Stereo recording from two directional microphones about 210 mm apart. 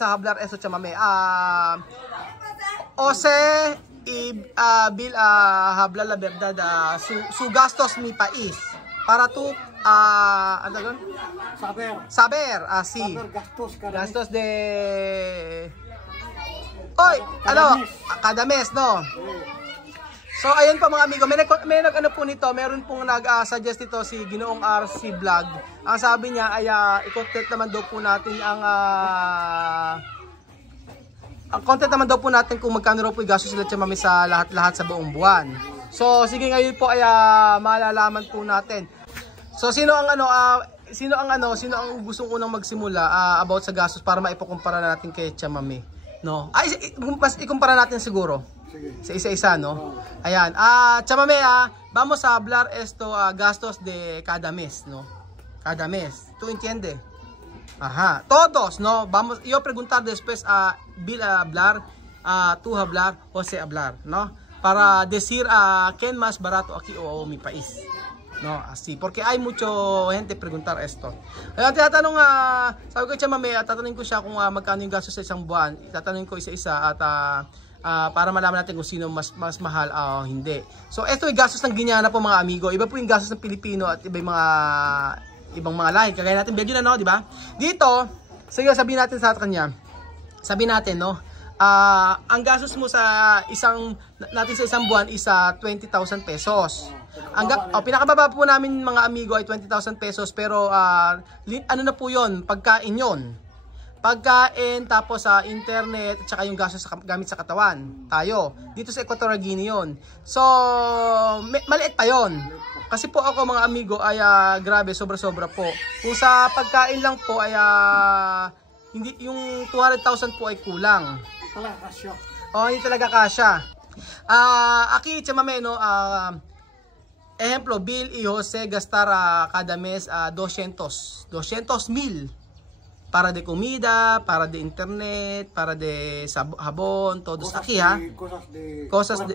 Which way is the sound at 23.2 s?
15° right (ahead or behind).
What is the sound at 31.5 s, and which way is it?
A man's voice, 10° right (ahead or behind).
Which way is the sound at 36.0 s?
5° right (ahead or behind).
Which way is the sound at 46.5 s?
20° right (ahead or behind).